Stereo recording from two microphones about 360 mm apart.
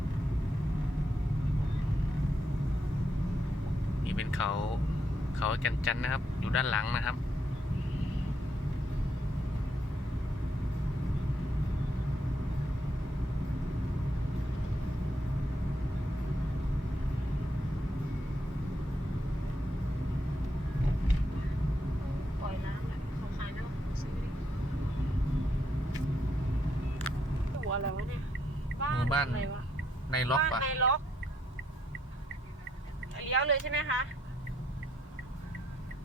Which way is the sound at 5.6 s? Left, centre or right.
Left.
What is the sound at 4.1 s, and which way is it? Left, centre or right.
Air conditioning, left.